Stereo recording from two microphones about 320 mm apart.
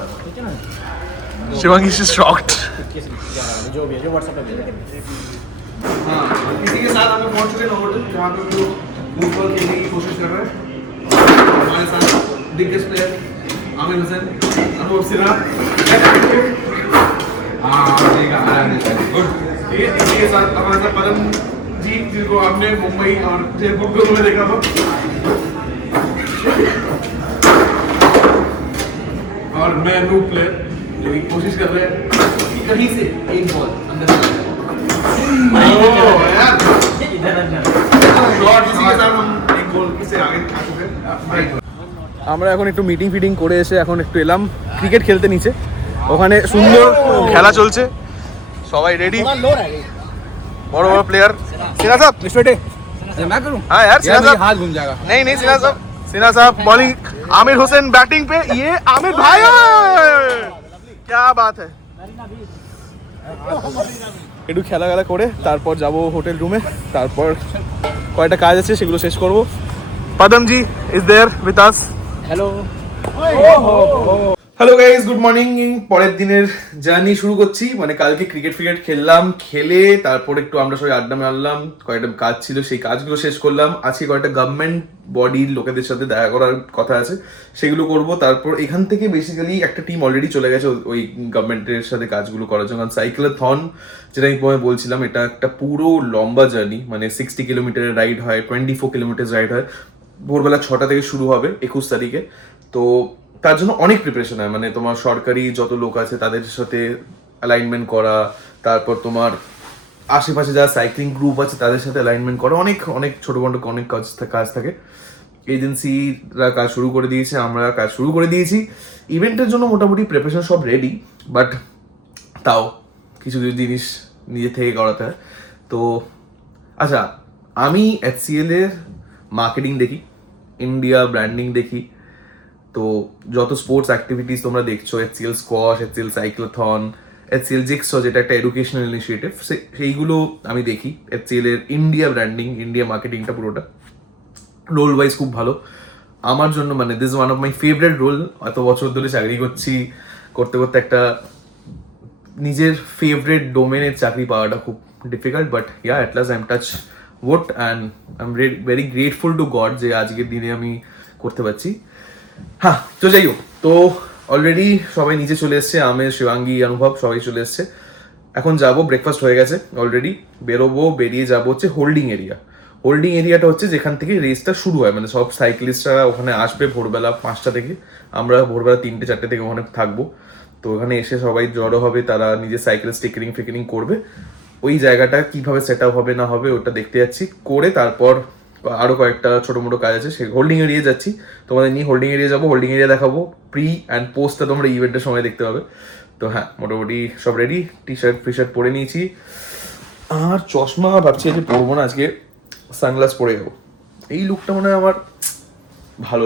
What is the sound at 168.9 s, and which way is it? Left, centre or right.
Speech, centre.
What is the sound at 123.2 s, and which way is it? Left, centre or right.
Speech, centre.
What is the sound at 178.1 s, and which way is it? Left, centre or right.
Speech, centre.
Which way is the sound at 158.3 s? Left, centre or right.
Centre.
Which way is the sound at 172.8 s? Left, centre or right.
Centre.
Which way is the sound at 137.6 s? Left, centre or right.
Centre.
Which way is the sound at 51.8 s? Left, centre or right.
Centre.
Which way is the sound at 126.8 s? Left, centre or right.
Centre.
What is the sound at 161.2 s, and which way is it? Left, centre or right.
Speech, centre.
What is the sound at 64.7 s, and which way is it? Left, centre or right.
Speech, centre.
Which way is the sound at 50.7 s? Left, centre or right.
Centre.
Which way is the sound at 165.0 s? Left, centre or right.
Centre.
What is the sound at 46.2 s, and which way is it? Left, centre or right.
Speech, centre.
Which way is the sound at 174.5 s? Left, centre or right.
Centre.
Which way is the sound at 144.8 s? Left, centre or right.
Centre.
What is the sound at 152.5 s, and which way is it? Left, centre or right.
Speech, centre.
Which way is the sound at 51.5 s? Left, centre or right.
Right.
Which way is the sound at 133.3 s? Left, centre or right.
Centre.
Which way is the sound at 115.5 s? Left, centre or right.
Centre.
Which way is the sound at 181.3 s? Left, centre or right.
Centre.